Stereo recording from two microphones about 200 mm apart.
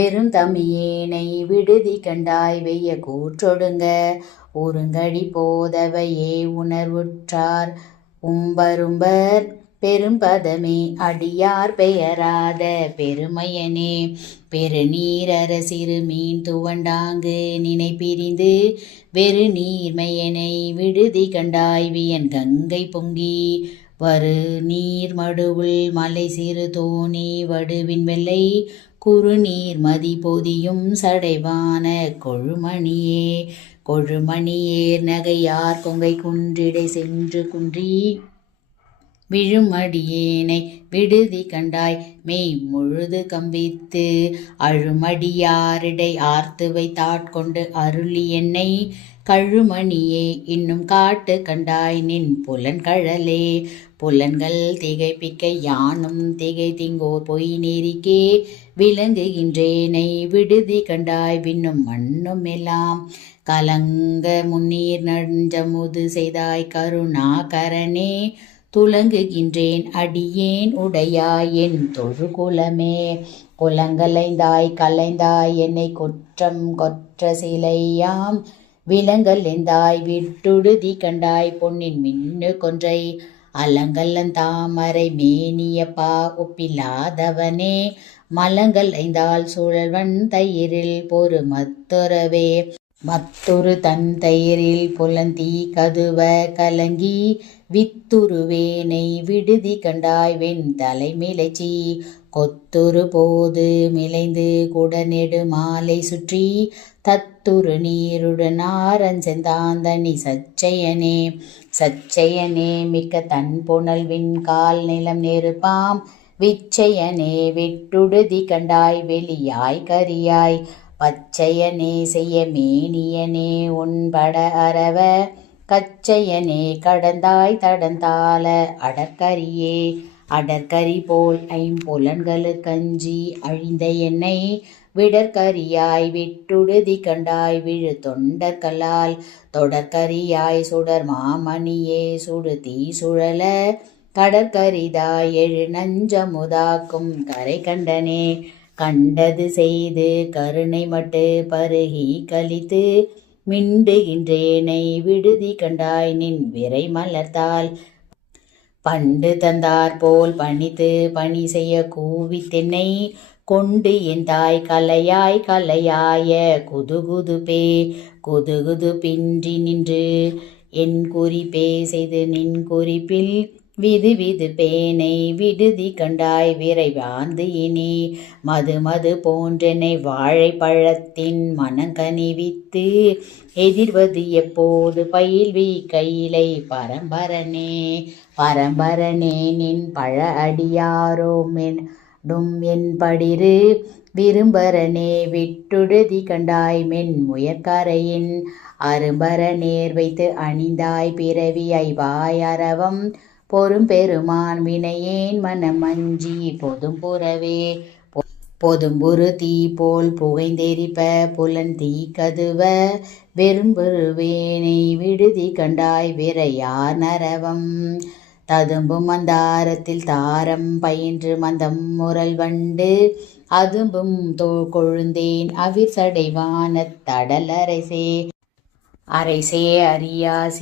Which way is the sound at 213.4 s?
15° left (ahead or behind).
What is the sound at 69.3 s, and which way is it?
Speech, 35° left (ahead or behind).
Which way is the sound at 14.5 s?
30° left (ahead or behind).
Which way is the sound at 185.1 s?
25° left (ahead or behind).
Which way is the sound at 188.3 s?
10° left (ahead or behind).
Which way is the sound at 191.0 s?
Centre (ahead or behind).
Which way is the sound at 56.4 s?
35° left (ahead or behind).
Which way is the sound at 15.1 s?
30° left (ahead or behind).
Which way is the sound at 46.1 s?
35° left (ahead or behind).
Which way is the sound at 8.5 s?
20° left (ahead or behind).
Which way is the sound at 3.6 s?
20° left (ahead or behind).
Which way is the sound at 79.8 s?
10° left (ahead or behind).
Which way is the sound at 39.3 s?
30° left (ahead or behind).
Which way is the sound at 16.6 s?
30° left (ahead or behind).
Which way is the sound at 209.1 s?
20° left (ahead or behind).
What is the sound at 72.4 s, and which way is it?
A woman's voice, 15° left (ahead or behind).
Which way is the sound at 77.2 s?
10° left (ahead or behind).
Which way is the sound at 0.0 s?
15° left (ahead or behind).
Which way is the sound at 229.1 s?
15° left (ahead or behind).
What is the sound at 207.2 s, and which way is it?
Speech, 25° left (ahead or behind).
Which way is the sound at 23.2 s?
30° left (ahead or behind).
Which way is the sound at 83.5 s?
35° left (ahead or behind).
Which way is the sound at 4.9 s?
15° left (ahead or behind).